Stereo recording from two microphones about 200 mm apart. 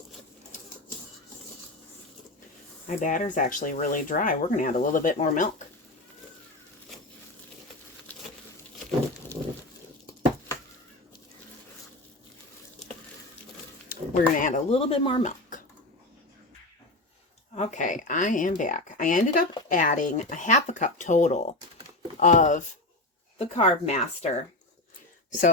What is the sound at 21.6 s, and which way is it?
Typing, 20° right (ahead or behind).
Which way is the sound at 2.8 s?
40° left (ahead or behind).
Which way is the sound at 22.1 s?
35° left (ahead or behind).